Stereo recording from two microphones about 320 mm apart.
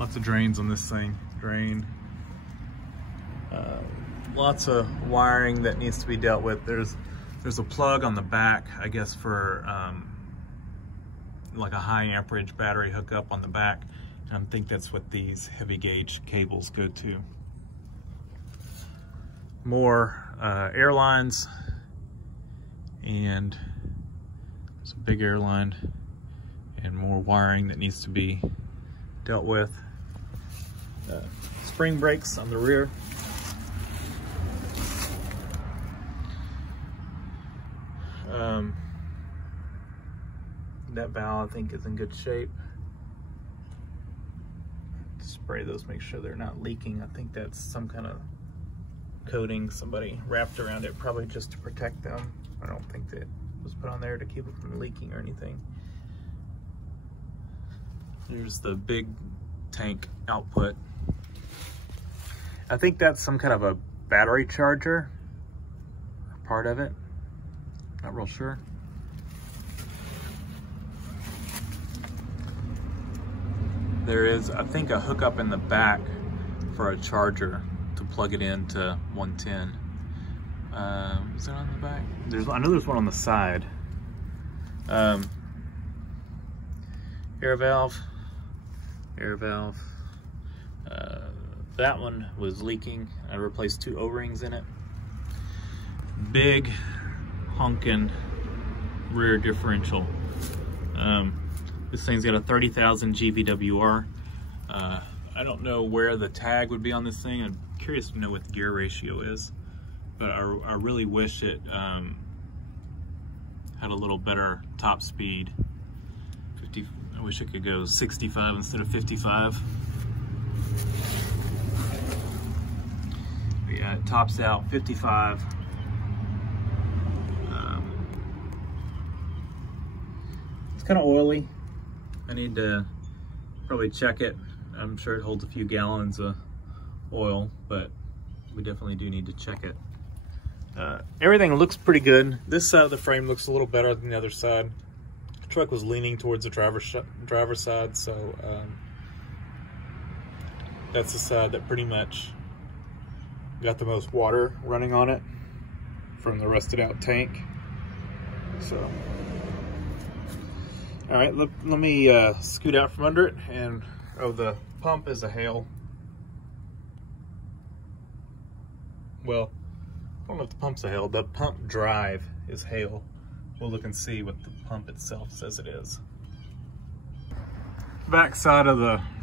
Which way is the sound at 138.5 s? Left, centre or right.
Centre.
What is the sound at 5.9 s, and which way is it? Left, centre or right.
Speech, left.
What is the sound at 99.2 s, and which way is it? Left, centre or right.
Speech, left.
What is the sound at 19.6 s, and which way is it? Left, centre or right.
Speech, centre.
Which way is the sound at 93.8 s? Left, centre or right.
Centre.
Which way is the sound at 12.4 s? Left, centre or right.
Centre.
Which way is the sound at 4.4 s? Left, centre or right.
Centre.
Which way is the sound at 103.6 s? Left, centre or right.
Left.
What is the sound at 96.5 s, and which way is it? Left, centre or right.
A man's voice, centre.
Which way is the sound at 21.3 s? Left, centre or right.
Left.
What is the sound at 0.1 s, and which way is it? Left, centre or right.
Speech, centre.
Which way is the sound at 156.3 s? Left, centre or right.
Left.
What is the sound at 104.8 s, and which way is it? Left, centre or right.
Speech, centre.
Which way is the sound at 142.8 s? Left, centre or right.
Centre.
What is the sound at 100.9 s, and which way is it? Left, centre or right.
Speech, centre.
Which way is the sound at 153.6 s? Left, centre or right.
Centre.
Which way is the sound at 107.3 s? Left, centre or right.
Left.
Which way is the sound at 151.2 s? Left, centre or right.
Centre.